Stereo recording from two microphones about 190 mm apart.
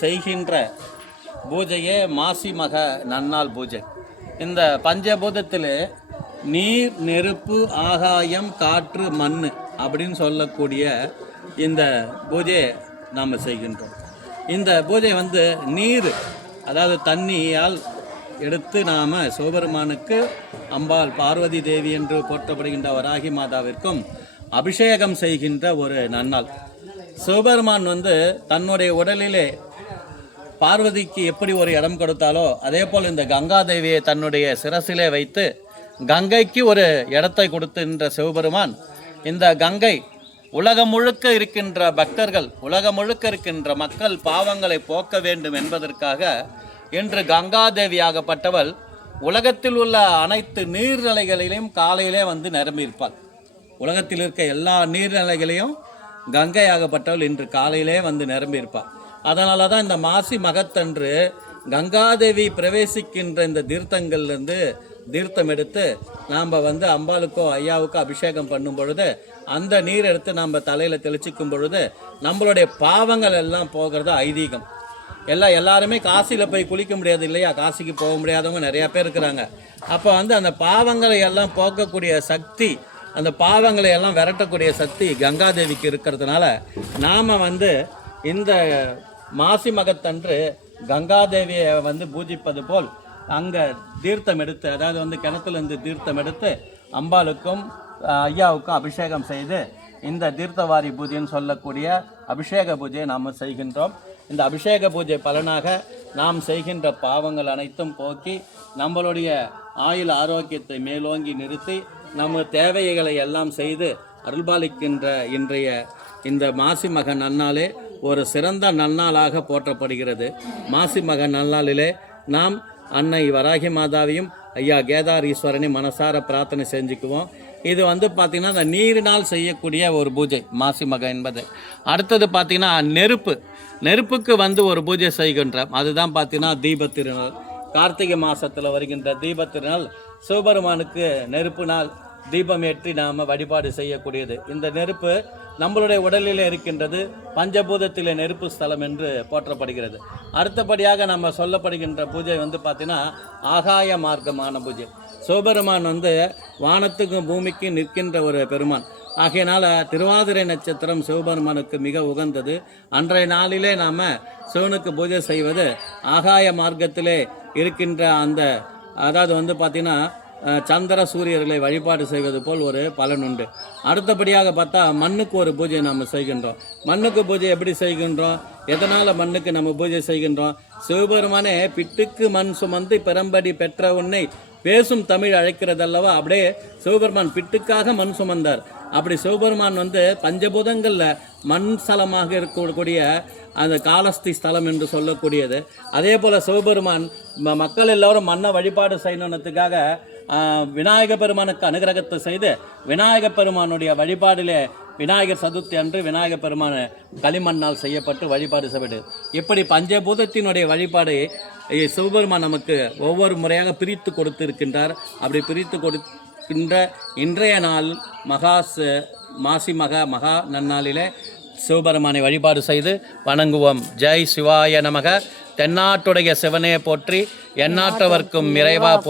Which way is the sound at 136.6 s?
45° left (ahead or behind).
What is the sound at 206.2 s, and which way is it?
A man's voice, 45° left (ahead or behind).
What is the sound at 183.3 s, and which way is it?
A man's voice, 65° left (ahead or behind).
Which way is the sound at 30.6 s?
60° left (ahead or behind).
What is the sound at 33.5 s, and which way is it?
A man's voice, 15° left (ahead or behind).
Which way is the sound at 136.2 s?
20° left (ahead or behind).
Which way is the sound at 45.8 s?
5° right (ahead or behind).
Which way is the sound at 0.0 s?
50° left (ahead or behind).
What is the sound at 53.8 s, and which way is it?
A man's voice, 45° left (ahead or behind).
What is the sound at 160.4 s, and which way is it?
A man's voice, 65° left (ahead or behind).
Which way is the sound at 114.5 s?
55° left (ahead or behind).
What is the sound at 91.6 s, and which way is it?
A man's voice, 45° left (ahead or behind).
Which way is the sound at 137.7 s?
55° left (ahead or behind).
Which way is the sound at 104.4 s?
35° left (ahead or behind).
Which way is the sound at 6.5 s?
35° left (ahead or behind).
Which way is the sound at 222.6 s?
15° left (ahead or behind).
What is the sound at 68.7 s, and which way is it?
A man's voice, 65° left (ahead or behind).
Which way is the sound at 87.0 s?
55° left (ahead or behind).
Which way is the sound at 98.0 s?
25° left (ahead or behind).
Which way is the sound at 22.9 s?
60° left (ahead or behind).